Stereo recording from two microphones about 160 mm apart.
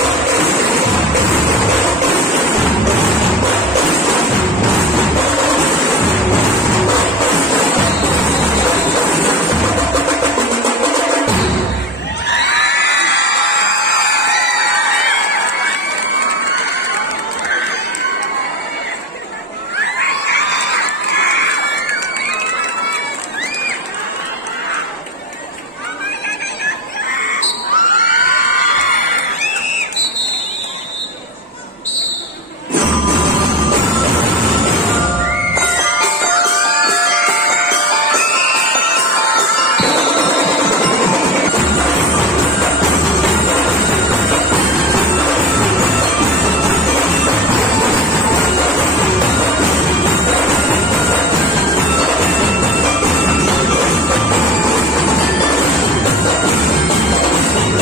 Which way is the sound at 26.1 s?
90° left.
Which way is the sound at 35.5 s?
Centre (ahead or behind).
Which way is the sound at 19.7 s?
90° left.